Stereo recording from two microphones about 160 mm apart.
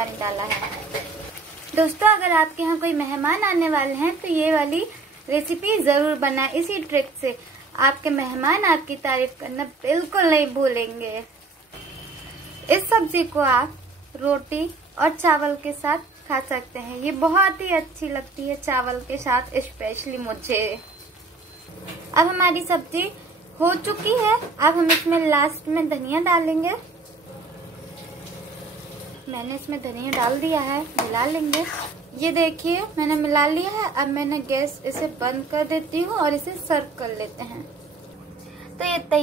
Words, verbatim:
डाला है। दोस्तों अगर आपके यहाँ कोई मेहमान आने वाले हैं तो ये वाली रेसिपी जरूर बनाएं। इसी ट्रिक से आपके मेहमान आपकी तारीफ करना बिल्कुल नहीं भूलेंगे। इस सब्जी को आप रोटी और चावल के साथ खा सकते हैं। ये बहुत ही अच्छी लगती है चावल के साथ, स्पेशली मुझे। अब हमारी सब्जी हो चुकी है। अब हम इसमें लास्ट में धनिया डालेंगे। मैंने इसमें धनिया डाल दिया है, मिला लेंगे। ये देखिए मैंने मिला लिया है। अब मैंने गैस इसे बंद कर देती हूँ और इसे सर्व कर लेते हैं। तो ये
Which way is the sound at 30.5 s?
20° right (ahead or behind).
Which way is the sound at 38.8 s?
5° left (ahead or behind).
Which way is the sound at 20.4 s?
15° right (ahead or behind).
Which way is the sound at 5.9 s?
15° right (ahead or behind).